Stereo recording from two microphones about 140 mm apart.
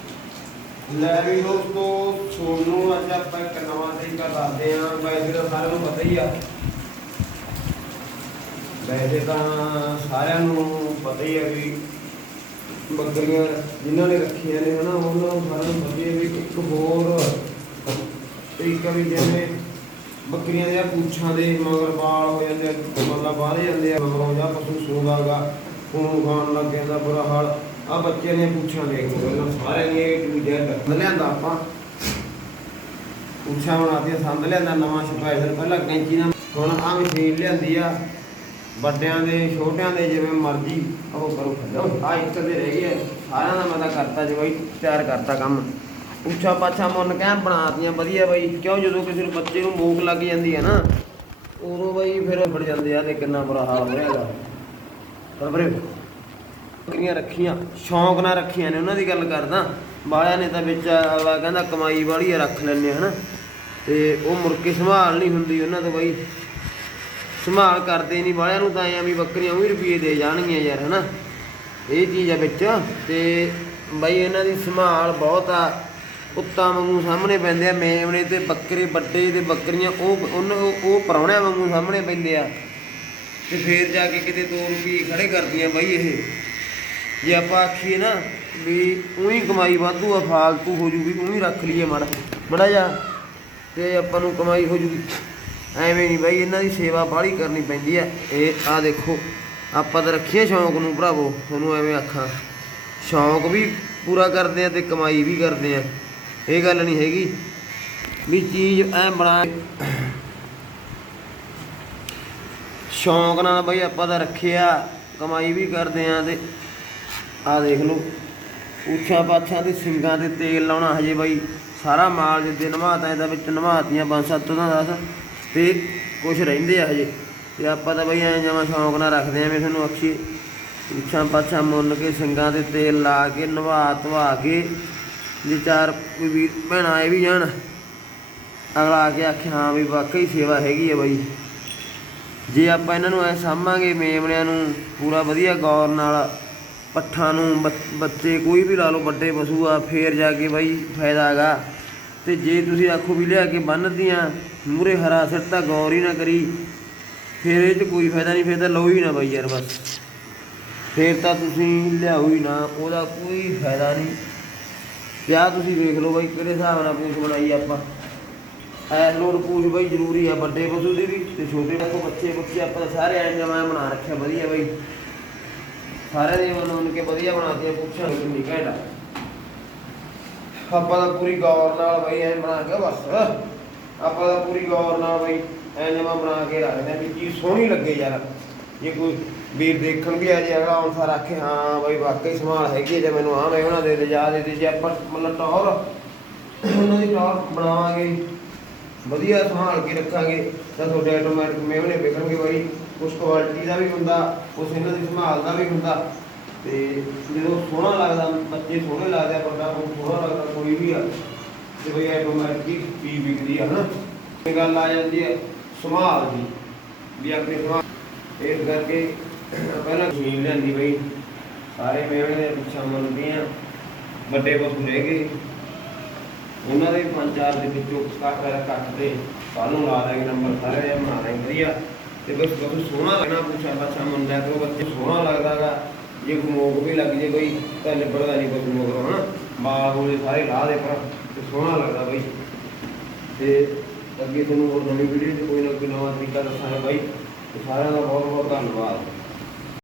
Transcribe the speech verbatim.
ਲੈ ਵੀ ਦੋਸਤੋ ਤੁਹਾਨੂੰ ਅੱਜ ਆਪਾਂ ਇੱਕ ਨਵਾਂ ਤਰੀਕਾ ਦੱਸਦੇ ਹਾਂ। ਵੈਸੇ ਤਾਂ ਸਾਰਿਆਂ ਨੂੰ ਪਤਾ ਹੀ ਆ, ਵੈਸੇ ਤਾਂ ਸਾਰਿਆਂ ਨੂੰ ਪਤਾ ਹੀ ਆ ਵੀ ਬੱਕਰੀਆਂ ਜਿਨ੍ਹਾਂ ਨੇ ਰੱਖੀਆਂ ਨੇ ਹੈ ਨਾ, ਉਹਨਾਂ ਨੂੰ ਸਾਰਿਆਂ ਨੂੰ ਪਤਾ ਹੀ ਵੀ ਇੱਕ ਹੋਰ ਤਰੀਕਾ ਵੀ ਜਿਵੇਂ ਬੱਕਰੀਆਂ ਦੀਆਂ ਪੁੱਛਾਂ ਦੇ ਮਗਰ ਬਾਲ ਹੋ ਜਾਂਦੇ ਆ, ਮਤਲਬ ਬਾਹਰ ਜਾਂਦੇ ਆ, ਮਗਰੋਂ ਜਾਂ ਪਸ਼ੂ ਸੌਂਦਾ ਗਾ ਖੂਨ ਖਾਣ ਲੱਗ ਜਾਂਦਾ ਬੁਰਾ ਹਾਲ। ਆ ਬੱਚੇ ਨੇ ਪੁੱਛਾਂ ਦੇਖ ਲਓ ਪਹਿਲਾਂ ਸਾਰਿਆਂ ਨੇ ਏ ਟੂ ਜ਼ੈਡ ਲਿਆਂਦਾ ਆਪਾਂ ਪੁੱਛਾਂ ਬਣਾਤੀ, ਸੰਦ ਲਿਆਂਦਾ ਨਵਾਂ ਸਪੈਸ਼ਲ, ਪਹਿਲਾਂ ਕੈਂਚੀ ਨਾਲ। ਹੁਣ ਆਹ ਮਸ਼ੀਨ ਲਿਆਂਦੀ ਆ, ਵੱਡਿਆਂ ਦੇ ਛੋਟਿਆਂ ਦੇ ਜਿਵੇਂ ਮਰਜ਼ੀ ਉਹ ਕਰੋ। ਆ ਇੱਕ ਦੇ ਰਹਿ ਗਏ ਸਾਰਿਆਂ ਦਾ, ਮੈਂ ਤਾਂ ਕਰਤਾ ਜੀ ਬਾਈ, ਤਿਆਰ ਕਰਤਾ ਕੰਮ। ਪੁੱਛਾ ਪਾਛਾ ਮੁੰਨ ਕਹਿ ਬਣਾਤੀਆਂ ਵਧੀਆ ਬਾਈ, ਕਿਉਂ ਜਦੋਂ ਕਿਸੇ ਨੂੰ ਬੱਚੇ ਨੂੰ ਭੂਖ ਲੱਗ ਜਾਂਦੀ ਹੈ ਨਾ ਉਦੋਂ ਬਾਈ ਫਿਰ ਫੜ ਜਾਂਦੇ ਆ। ਤੇ ਕਿੰਨਾ ਬੁਰਾ ਹਾਲ ਹੋ ਰਿਹਾ ਪਰ ਬੱਕਰੀਆਂ ਰੱਖੀਆਂ ਸ਼ੌਂਕ ਨਾਲ ਰੱਖੀਆਂ ਨੇ, ਉਹਨਾਂ ਦੀ ਗੱਲ ਕਰਦਾ। ਬਾਲਿਆਂ ਨੇ ਤਾਂ ਵਿੱਚ ਅਗਲਾ ਕਹਿੰਦਾ ਕਮਾਈ ਵਾਲੀ ਰੱਖ ਲੈਂਦੇ ਹੈ ਨਾ, ਅਤੇ ਉਹ ਮੁੜ ਕੇ ਸੰਭਾਲ ਨਹੀਂ ਹੁੰਦੀ ਉਹਨਾਂ ਤੋਂ ਬਾਈ, ਸੰਭਾਲ ਕਰਦੇ ਨਹੀਂ। ਬਾਲਿਆਂ ਨੂੰ ਤਾਂ ਐਂ ਵੀ ਬੱਕਰੀਆਂ ਵੀਹ ਰੁਪਏ ਦੇ ਜਾਣਗੀਆਂ ਯਾਰ ਹੈ ਨਾ, ਇਹ ਚੀਜ਼ ਆ ਵਿੱਚ। ਅਤੇ ਬਾਈ ਇਹਨਾਂ ਦੀ ਸੰਭਾਲ ਬਹੁਤ ਆ, ਪੁੱਤਾਂ ਵਾਂਗੂ ਸਾਹਮਣੇ ਪੈਂਦੇ ਆ। ਮੇਮਣੇ ਅਤੇ ਬੱਕਰੇ ਵੱਡੇ ਅਤੇ ਬੱਕਰੀਆਂ ਉਹ ਉਹਨਾਂ ਉਹ ਪ੍ਰਾਹੁਣਿਆਂ ਵਾਂਗੂ ਸਾਹਮਣੇ ਪੈਂਦੇ ਆ, ਅਤੇ ਫਿਰ ਜਾ ਕੇ ਕਿਤੇ ਦੋ ਰੁਪਏ ਖੜ੍ਹੇ ਕਰਦੀਆਂ ਬਾਈ। ਇਹ ਜੇ ਆਪਾਂ ਆਖੀਏ ਨਾ ਵੀ ਉਹੀ ਕਮਾਈ ਵਾਧੂ ਆ, ਫਾਲਤੂ ਹੋ ਜੂਗੀ, ਉਹੀ ਰੱਖ ਲਈਏ ਮਾੜਾ ਮਾੜਾ ਜਿਹਾ ਅਤੇ ਆਪਾਂ ਨੂੰ ਕਮਾਈ ਹੋ ਜੂਗੀ, ਐਵੇਂ ਨਹੀਂ ਬਾਈ। ਇਹਨਾਂ ਦੀ ਸੇਵਾ ਬਾਹਲੀ ਕਰਨੀ ਪੈਂਦੀ ਆ। ਇਹ ਆਹ ਦੇਖੋ ਆਪਾਂ ਤਾਂ ਰੱਖੀਏ ਸ਼ੌਂਕ ਨੂੰ ਭਰਾਵੋ, ਤੁਹਾਨੂੰ ਐਵੇਂ ਆਖਾਂ ਸ਼ੌਂਕ ਵੀ ਪੂਰਾ ਕਰਦੇ ਆ ਅਤੇ ਕਮਾਈ ਵੀ ਕਰਦੇ ਆ। ਇਹ ਗੱਲ ਨਹੀਂ ਹੈਗੀ ਵੀ ਚੀਜ਼ ਐਂ ਬਣਾ ਸ਼ੌਂਕ ਨਾਲ ਬਾਈ ਆਪਾਂ ਤਾਂ ਰੱਖਿਆ, ਕਮਾਈ ਵੀ ਕਰਦੇ ਹਾਂ। ਅਤੇ ਆਹ ਦੇਖ ਲਓ ਪੁੱਛਾਂ ਪਾਛਾਂ ਦੇ ਸਿੰਗਾਂ 'ਤੇ ਤੇਲ ਲਾਉਣਾ ਹਜੇ ਬਾਈ, ਸਾਰਾ ਮਾਲ ਜਿੱਦੇ ਨਵਾਤਾ ਇਹਦਾ ਵਿੱਚ ਨਵਾਤੀਆਂ ਪੰਜ ਸੱਤ ਦਾ ਦਸ, ਅਤੇ ਕੁਛ ਰਹਿੰਦੇ ਆ ਹਜੇ। ਅਤੇ ਆਪਾਂ ਤਾਂ ਬਾਈ ਐਂ ਜਮਾਂ ਸ਼ੌਂਕ ਨਾਲ ਰੱਖਦੇ ਹਾਂ। ਵੀ ਤੁਹਾਨੂੰ ਆਖੀਏ ਪੁੱਛਾਂ ਪਾਛਾਂ ਮੁੰਨ ਕੇ ਸਿੰਗਾਂ 'ਤੇ ਤੇਲ ਲਾ ਕੇ ਨਵਾ ਧਵਾ ਕੇ, ਜੇ ਚਾਰ ਕੋਈ ਵੀਰ ਭੈਣਾਂ ਆਏ ਵੀ ਜਾਣ, ਅਗਲਾ ਆ ਕੇ ਆਖੇ ਹਾਂ ਵੀ ਵਾਕਈ ਸੇਵਾ ਹੈਗੀ ਆ ਬਾਈ। ਜੇ ਆਪਾਂ ਇਹਨਾਂ ਨੂੰ ਐ ਸਾਂਭਾਂਗੇ ਮੇਮਣਿਆਂ ਨੂੰ ਪੂਰਾ ਵਧੀਆ ਗੌਰ ਨਾਲ, ਪੱਠਾਂ ਨੂੰ ਬ ਬੱਚੇ ਕੋਈ ਵੀ ਲਾ ਲਓ ਵੱਡੇ ਪਸ਼ੂ ਆ, ਫੇਰ ਜਾ ਕੇ ਬਾਈ ਫਾਇਦਾ ਹੈਗਾ। ਅਤੇ ਜੇ ਤੁਸੀਂ ਆਖੋ ਵੀ ਲਿਆ ਕੇ ਬੰਨ੍ਹਦੀਆਂ ਮੂਹਰੇ ਹਰਾ ਸਿੱਟਾ ਗੌਰ ਹੀ ਨਾ ਕਰੀ, ਫਿਰ ਇਹ 'ਚ ਕੋਈ ਫਾਇਦਾ ਨਹੀਂ। ਫਿਰ ਤਾਂ ਲਓ ਹੀ ਨਾ ਬਾਈ ਯਾਰ ਬਸ, ਫਿਰ ਤਾਂ ਤੁਸੀਂ ਲਿਆਓ ਹੀ ਨਾ, ਉਹਦਾ ਕੋਈ ਫਾਇਦਾ ਨਹੀਂ। ਅਤੇ ਆਹ ਤੁਸੀਂ ਵੇਖ ਲਓ ਬਾਈ ਕਿਹੜੇ ਹਿਸਾਬ ਨਾਲ ਪੂਛ ਬਣਾਈ ਆਪਾਂ। ਐਸ ਲੋਡ ਪੂਛ ਬਾਈ ਜ਼ਰੂਰੀ ਆ ਵੱਡੇ ਪਸ਼ੂ ਦੀ ਵੀ ਅਤੇ ਛੋਟੇ ਦੇਖੋ ਬੱਚੇ ਬੱਚੇ ਆਪਾਂ ਤਾਂ ਸਾਰੇ ਐਂ ਜਮਾਂ ਬਣਾ ਰੱਖਿਆ ਵਧੀਆ ਬਾਈ, ਸਾਰਿਆਂ ਦੇ ਮੰਨ ਕੇ ਵਧੀਆ ਬਣਾਤੀਆਂ ਪੁੱਛਾਂ ਕਿੰਨੀ ਘੈਂਟ ਆ। ਆਪਾਂ ਤਾਂ ਪੂਰੀ ਗੌਰ ਨਾਲ ਬਾਈ ਐਂ ਬਣਾ ਕੇ ਬਸ, ਆਪਾਂ ਤਾਂ ਪੂਰੀ ਗੌਰ ਨਾਲ ਬਾਈ ਐਂ ਜਮਾਂ ਬਣਾ ਕੇ ਰੱਖਦੇ ਵੀ ਚੀਜ਼ ਸੋਹਣੀ ਲੱਗੇ ਯਾਰ। ਜੇ ਕੋਈ ਵੀਰ ਦੇਖਣ ਵੀ ਆ ਜੇ ਅਗਲਾ ਅਨੁਸਾਰ ਆਖੇ ਹਾਂ ਬਾਈ ਵਾਕਈ ਸੰਭਾਲ ਹੈਗੀ ਹੈ, ਜੇ ਮੈਨੂੰ ਆਹ ਮੈਂ ਉਹਨਾਂ ਦੇ ਦੇ ਜਾ ਦੇ। ਜੇ ਆਪਾਂ ਮਤਲਬ ਟੌਰ ਉਹਨਾਂ ਦੀ ਟੌਰ ਬਣਾਵਾਂਗੇ, ਵਧੀਆ ਸੰਭਾਲ ਕੇ ਰੱਖਾਂਗੇ, ਤਾਂ ਤੁਹਾਡੇ ਆਟੋਮੈਟਿਕ ਮੇਵਣੇ ਵਿਕਣਗੇ ਬਾਈ। ਉਸ ਕੁਆਲਿਟੀ ਦਾ ਵੀ ਹੁੰਦਾ, ਉਸ ਇਹਨਾਂ ਦੀ ਸੰਭਾਲ ਦਾ ਵੀ ਹੁੰਦਾ। ਅਤੇ ਜਦੋਂ ਸੋਹਣਾ ਲੱਗਦਾ, ਬੱਚੇ ਸੋਹਣੇ ਲੱਗਦੇ ਆ, ਵੱਡਾ ਸੋਹਣਾ ਲੱਗਦਾ ਕੋਈ ਵੀ ਆ, ਅਤੇ ਬਈ ਆਟੋਮੈਟਿਕ ਹੀ ਪੀ ਵਿਕਦੀ ਆ ਹੈ ਨਾ। ਇਹ ਗੱਲ ਆ ਜਾਂਦੀ ਹੈ ਸੰਭਾਲ ਦੀ ਵੀ ਆਪਣੀ ਸੰਭਾਲ। ਇਸ ਕਰਕੇ ਪਹਿਲਾਂ ਮਸ਼ੀਨ ਲਿਆਂਦੀ ਬਈ, ਸਾਰੇ ਮੇਵਣੇ ਦੇ ਪਿੱਛਾ ਮੰਨਦੀਆਂ, ਵੱਡੇ ਪਸ਼ੂ ਰਹਿ ਗਏ ਉਹਨਾਂ ਦੇ ਪੰਜ ਚਾਰ ਦੇ ਵਿੱਚੋਂ ਕੱਟ ਕੱਟਦੇ ਕੱਲ੍ਹ ਨੂੰ ਲਾ ਦਾਂਗੇ ਨੰਬਰ ਸਾਰੇ ਬਣਾ ਦਾਂਗੇ ਵਧੀਆ। ਅਤੇ ਬਸ ਪਸ਼ੂ ਸੋਹਣਾ ਲੱਗਣਾ, ਪੁੱਛਾ ਪਾਛਾ ਮੰਨਦਾ ਕਰੋ, ਬੱਚੇ ਸੋਹਣਾ ਲੱਗਦਾ ਗਾ। ਜੇ ਕੋਈ ਮੋਕ ਵੀ ਲੱਗ ਜੇ ਬਈ ਤਾਂ ਨਿਬੜਦਾ ਨਹੀਂ ਪਸ਼ੂ ਮਗਰੋਂ ਹੈ ਨਾ, ਬਾਲ ਬੂਲੇ ਸਾਰੇ ਲਾਹ ਦੇ ਪਰ ਅਤੇ ਸੋਹਣਾ ਲੱਗਦਾ ਬਈ। ਅਤੇ ਅੱਗੇ ਤੁਹਾਨੂੰ ਹੋਰ ਨਵੀਂ ਵੀਡੀਓ 'ਚ ਕੋਈ ਨਾ ਕੋਈ ਨਵਾਂ ਤਰੀਕਾ ਦੱਸਾਂਗੇ ਬਾਈ। ਸਾਰਿਆਂ ਦਾ ਬਹੁਤ ਬਹੁਤ ਧੰਨਵਾਦ।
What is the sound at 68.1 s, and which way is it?
A man's voice, 10° left (ahead or behind).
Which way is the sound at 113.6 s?
10° left (ahead or behind).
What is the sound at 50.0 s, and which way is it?
A man's voice, 5° left (ahead or behind).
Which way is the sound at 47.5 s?
30° left (ahead or behind).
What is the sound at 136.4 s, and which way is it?
A man's voice, 15° left (ahead or behind).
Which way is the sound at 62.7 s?
15° right (ahead or behind).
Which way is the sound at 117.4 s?
20° right (ahead or behind).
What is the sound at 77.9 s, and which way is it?
A man's voice, 30° left (ahead or behind).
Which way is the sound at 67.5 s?
5° left (ahead or behind).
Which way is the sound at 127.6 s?
20° left (ahead or behind).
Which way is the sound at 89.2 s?
10° left (ahead or behind).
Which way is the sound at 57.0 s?
5° left (ahead or behind).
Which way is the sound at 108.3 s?
40° left (ahead or behind).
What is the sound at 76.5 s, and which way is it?
A man's voice, 5° left (ahead or behind).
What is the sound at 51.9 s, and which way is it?
A man's voice, 20° left (ahead or behind).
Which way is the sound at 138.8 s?
15° left (ahead or behind).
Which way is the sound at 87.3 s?
70° left (ahead or behind).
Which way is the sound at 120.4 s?
10° left (ahead or behind).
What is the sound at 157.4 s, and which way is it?
Speech, 5° left (ahead or behind).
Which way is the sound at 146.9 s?
20° left (ahead or behind).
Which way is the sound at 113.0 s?
5° left (ahead or behind).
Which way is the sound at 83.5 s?
90° left.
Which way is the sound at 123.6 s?
10° left (ahead or behind).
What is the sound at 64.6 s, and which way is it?
A man's voice, 5° left (ahead or behind).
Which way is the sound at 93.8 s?
5° left (ahead or behind).